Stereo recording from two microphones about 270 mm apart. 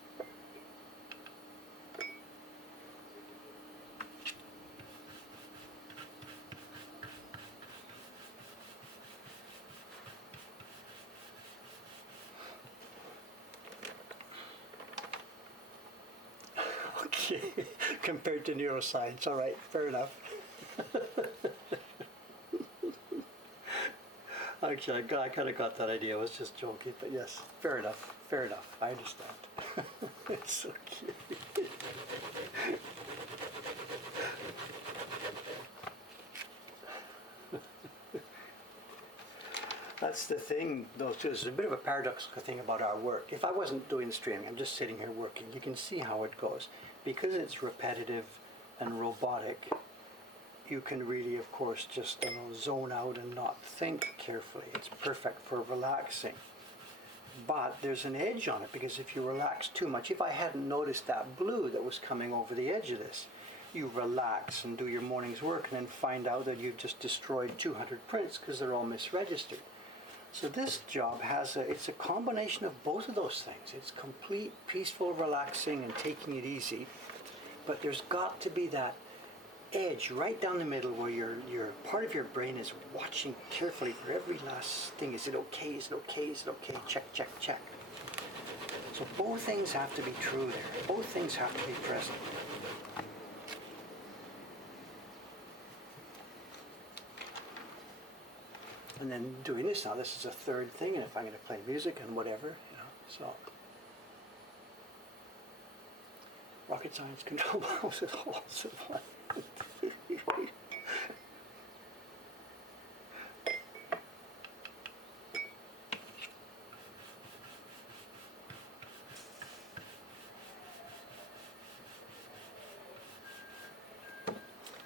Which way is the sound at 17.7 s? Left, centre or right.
Right.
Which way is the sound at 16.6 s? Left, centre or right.
Right.